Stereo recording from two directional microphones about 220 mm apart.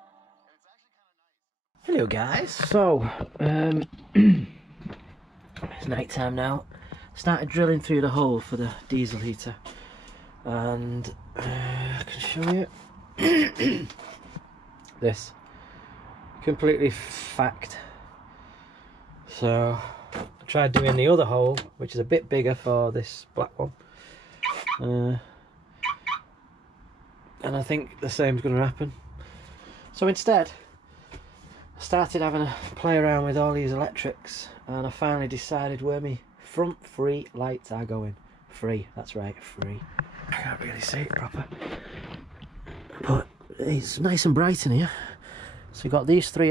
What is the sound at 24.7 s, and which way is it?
Speech, 20° right (ahead or behind).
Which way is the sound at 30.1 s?
10° left (ahead or behind).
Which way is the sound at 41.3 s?
Centre (ahead or behind).